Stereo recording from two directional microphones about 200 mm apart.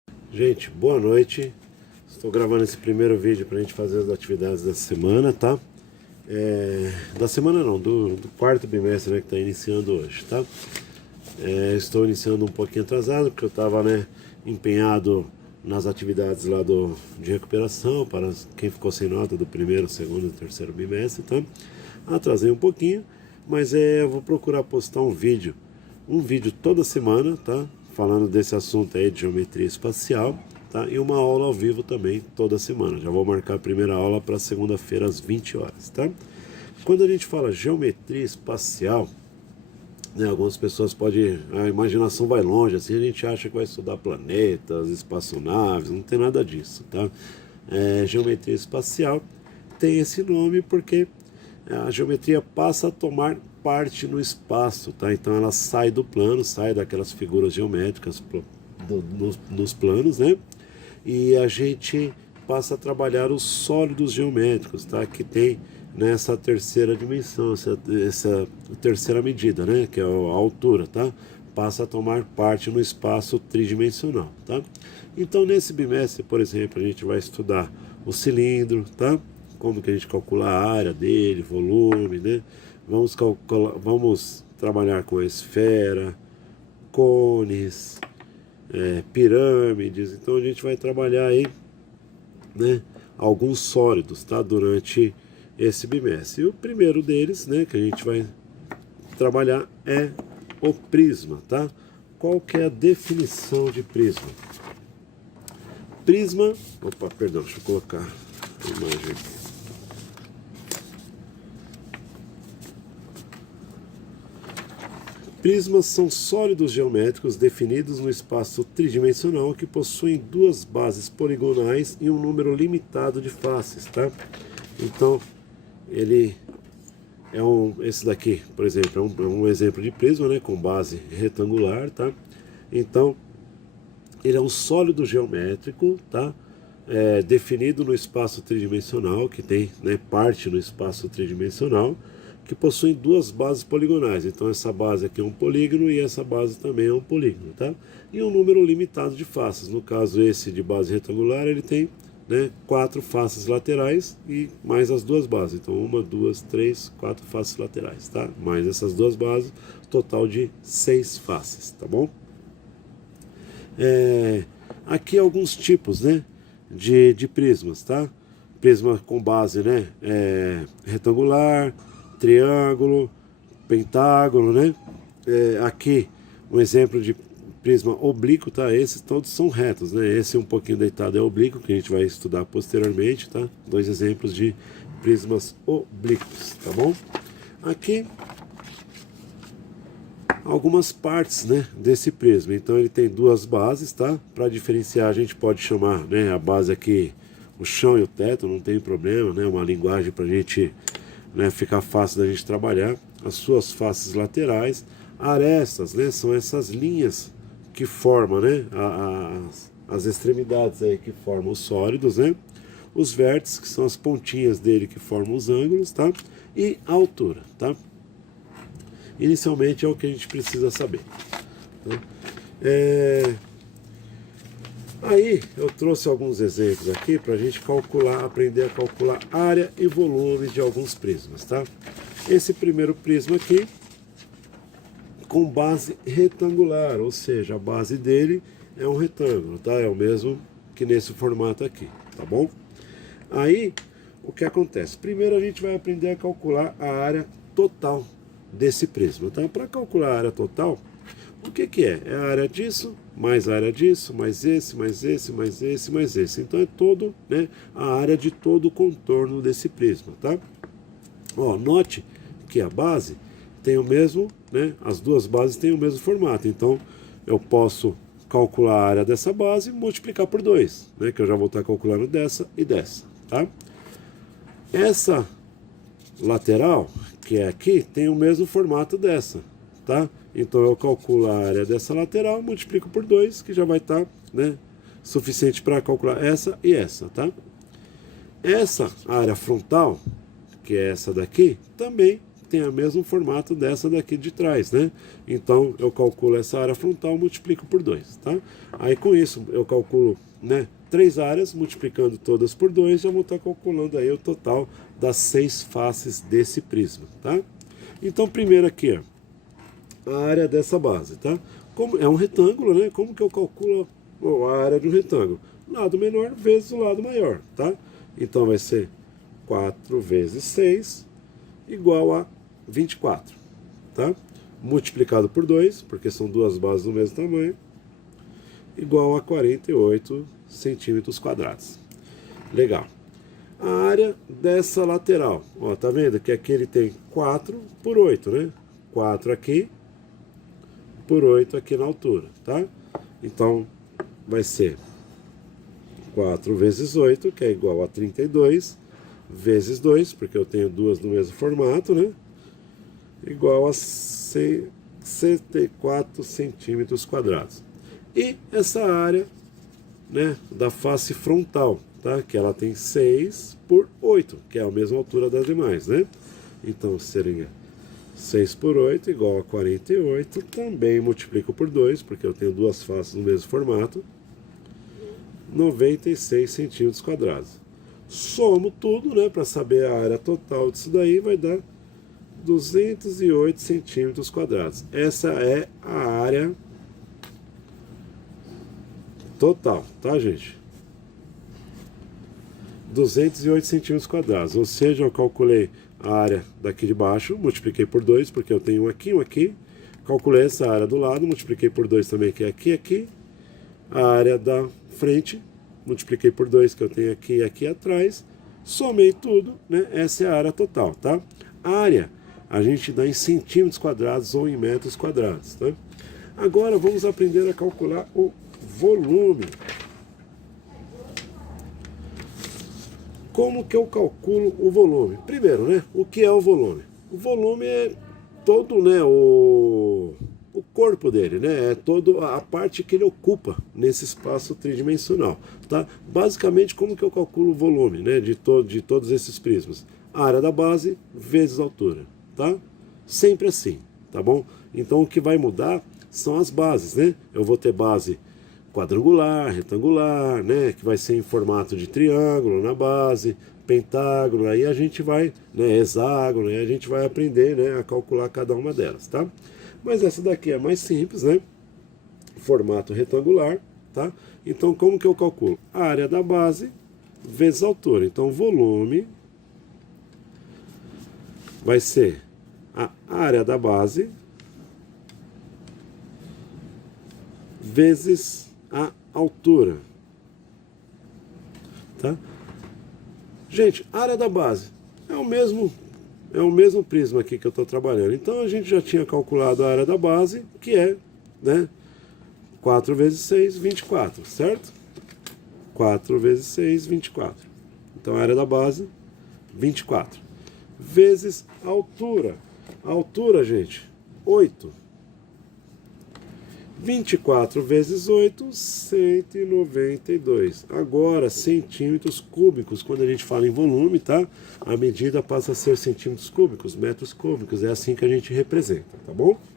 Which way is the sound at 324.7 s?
50° left (ahead or behind).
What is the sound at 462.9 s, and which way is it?
Speech, 55° left (ahead or behind).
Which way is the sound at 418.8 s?
50° left (ahead or behind).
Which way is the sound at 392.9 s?
50° left (ahead or behind).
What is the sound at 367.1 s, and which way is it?
Speech, 55° left (ahead or behind).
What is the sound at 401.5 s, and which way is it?
Speech, 50° left (ahead or behind).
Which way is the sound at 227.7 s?
55° left (ahead or behind).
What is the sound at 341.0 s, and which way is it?
Speech, 50° left (ahead or behind).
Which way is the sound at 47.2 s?
50° left (ahead or behind).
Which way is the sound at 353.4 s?
50° left (ahead or behind).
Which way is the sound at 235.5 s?
50° left (ahead or behind).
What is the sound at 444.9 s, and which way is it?
Speech, 50° left (ahead or behind).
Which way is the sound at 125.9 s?
50° left (ahead or behind).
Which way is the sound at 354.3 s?
50° left (ahead or behind).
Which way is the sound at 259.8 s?
50° left (ahead or behind).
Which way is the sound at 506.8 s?
50° left (ahead or behind).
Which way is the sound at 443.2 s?
50° left (ahead or behind).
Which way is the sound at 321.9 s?
50° left (ahead or behind).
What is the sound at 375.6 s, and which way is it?
Speech, 50° left (ahead or behind).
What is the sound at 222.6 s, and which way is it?
Speech, 55° left (ahead or behind).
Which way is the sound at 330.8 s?
50° left (ahead or behind).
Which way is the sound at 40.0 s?
50° left (ahead or behind).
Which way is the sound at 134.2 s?
55° left (ahead or behind).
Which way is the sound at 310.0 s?
50° left (ahead or behind).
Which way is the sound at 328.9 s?
50° left (ahead or behind).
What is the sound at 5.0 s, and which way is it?
Speech, 50° left (ahead or behind).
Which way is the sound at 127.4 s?
50° left (ahead or behind).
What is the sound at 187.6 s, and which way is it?
Speech, 55° left (ahead or behind).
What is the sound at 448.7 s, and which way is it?
Speech, 50° left (ahead or behind).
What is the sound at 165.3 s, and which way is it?
Speech, 45° left (ahead or behind).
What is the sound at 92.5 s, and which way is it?
Speech, 55° left (ahead or behind).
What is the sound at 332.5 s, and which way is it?
Speech, 50° left (ahead or behind).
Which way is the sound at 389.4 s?
50° left (ahead or behind).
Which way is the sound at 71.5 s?
50° left (ahead or behind).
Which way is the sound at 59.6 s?
50° left (ahead or behind).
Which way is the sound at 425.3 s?
50° left (ahead or behind).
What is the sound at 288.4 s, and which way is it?
Speech, 50° left (ahead or behind).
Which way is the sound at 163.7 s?
55° left (ahead or behind).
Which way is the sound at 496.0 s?
50° left (ahead or behind).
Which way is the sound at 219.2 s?
50° left (ahead or behind).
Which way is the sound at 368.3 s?
50° left (ahead or behind).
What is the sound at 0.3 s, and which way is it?
Speech, 50° left (ahead or behind).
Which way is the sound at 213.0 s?
50° left (ahead or behind).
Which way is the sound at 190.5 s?
50° left (ahead or behind).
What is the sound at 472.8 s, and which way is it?
A man's voice, 50° left (ahead or behind).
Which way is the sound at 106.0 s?
50° left (ahead or behind).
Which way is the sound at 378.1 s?
50° left (ahead or behind).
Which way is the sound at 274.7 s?
50° left (ahead or behind).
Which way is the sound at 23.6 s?
50° left (ahead or behind).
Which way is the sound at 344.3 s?
55° left (ahead or behind).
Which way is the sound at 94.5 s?
50° left (ahead or behind).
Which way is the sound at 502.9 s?
50° left (ahead or behind).